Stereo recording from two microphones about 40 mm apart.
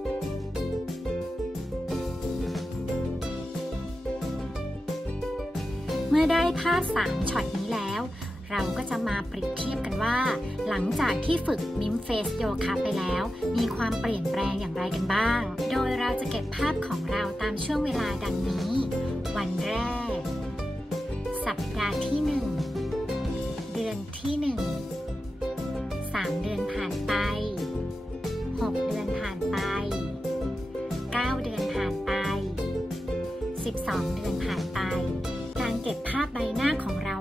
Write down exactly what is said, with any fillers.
เมื่อได้ภาพสามช็อตนี้แล้วเราก็จะมาเปรียบเทียบกันว่าหลังจากที่ฝึกมิมเฟสโยคะไปแล้วมีความเปลี่ยนแปลงอย่างไรกันบ้างโดยเราจะเก็บภาพของเราตามช่วงเวลาดังนี้วันแรกสัปดาห์ที่หนึ่งเดือนที่หนึ่งสามเดือนผ่านไปหกเดือนผ่านไปเก้าเดือนผ่านไปสิบสองเดือนผ่านไปการเก็บภาพใบหน้าของเรา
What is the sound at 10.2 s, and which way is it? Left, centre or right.
Speech, centre.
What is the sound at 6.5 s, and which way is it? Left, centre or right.
Speech, centre.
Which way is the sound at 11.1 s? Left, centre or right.
Left.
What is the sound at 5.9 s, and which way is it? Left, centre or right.
Music, centre.